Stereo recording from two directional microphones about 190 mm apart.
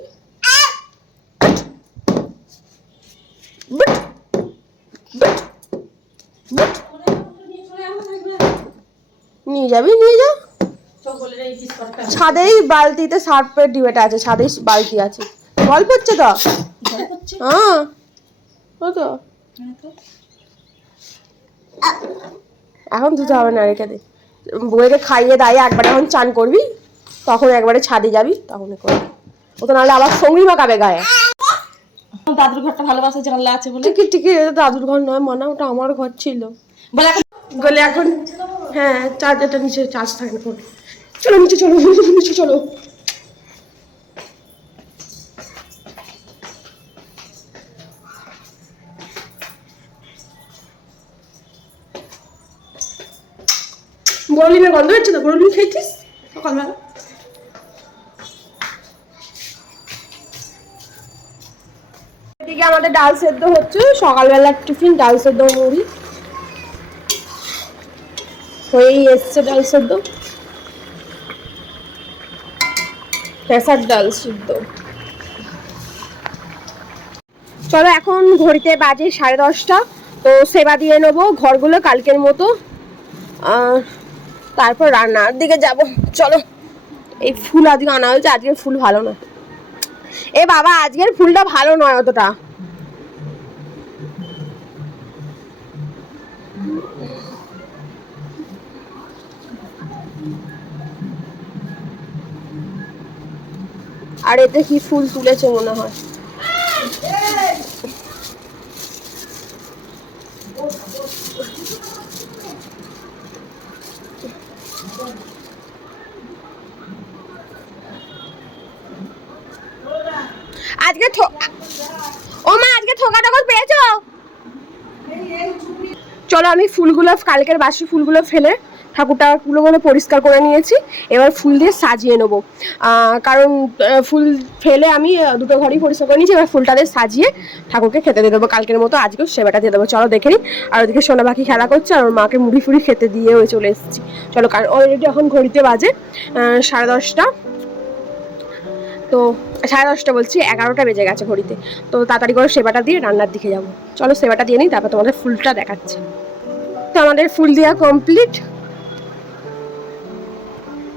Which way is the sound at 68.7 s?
Centre (ahead or behind).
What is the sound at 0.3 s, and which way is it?
Fowl, 10° right (ahead or behind).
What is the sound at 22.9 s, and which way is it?
Quack, 20° right (ahead or behind).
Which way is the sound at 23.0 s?
20° right (ahead or behind).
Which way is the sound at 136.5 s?
15° left (ahead or behind).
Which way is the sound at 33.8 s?
10° right (ahead or behind).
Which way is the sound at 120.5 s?
5° left (ahead or behind).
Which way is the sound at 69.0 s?
Centre (ahead or behind).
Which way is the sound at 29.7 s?
10° right (ahead or behind).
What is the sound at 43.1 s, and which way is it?
Tick-tock, 10° right (ahead or behind).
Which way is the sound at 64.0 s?
10° left (ahead or behind).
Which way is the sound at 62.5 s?
20° right (ahead or behind).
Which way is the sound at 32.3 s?
40° left (ahead or behind).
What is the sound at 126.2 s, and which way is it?
A woman's voice, 5° left (ahead or behind).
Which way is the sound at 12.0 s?
15° right (ahead or behind).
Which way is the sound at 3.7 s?
15° right (ahead or behind).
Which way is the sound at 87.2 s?
5° left (ahead or behind).